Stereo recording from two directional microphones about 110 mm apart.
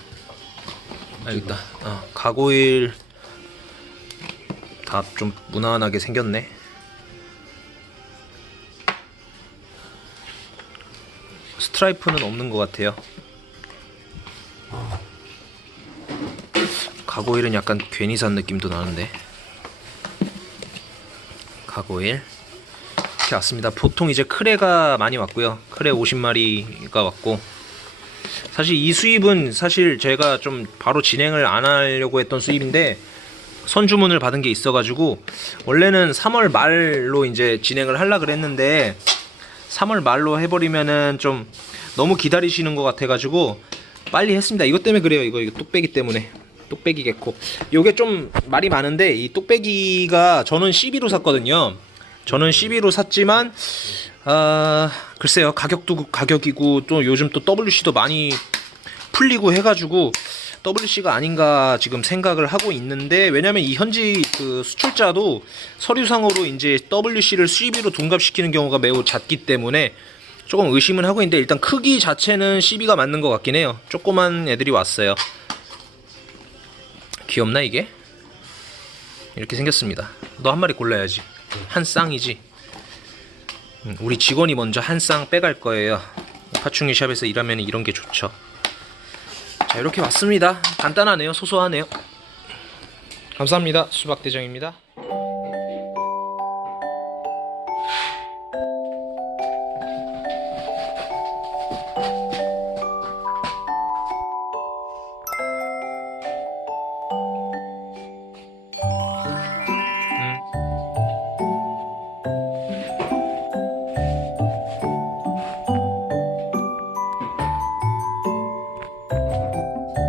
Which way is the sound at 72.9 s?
5° left (ahead or behind).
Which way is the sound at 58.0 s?
35° left (ahead or behind).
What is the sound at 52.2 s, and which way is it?
A man's voice, 20° left (ahead or behind).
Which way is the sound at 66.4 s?
35° left (ahead or behind).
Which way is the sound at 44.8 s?
Centre (ahead or behind).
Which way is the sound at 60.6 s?
35° left (ahead or behind).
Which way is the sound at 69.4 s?
10° left (ahead or behind).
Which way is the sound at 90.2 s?
5° left (ahead or behind).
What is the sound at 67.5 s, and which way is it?
Speech, 30° left (ahead or behind).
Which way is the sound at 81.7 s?
10° left (ahead or behind).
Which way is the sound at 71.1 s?
35° left (ahead or behind).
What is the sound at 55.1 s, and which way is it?
A man's voice, 25° left (ahead or behind).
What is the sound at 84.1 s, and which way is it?
Speech, 10° left (ahead or behind).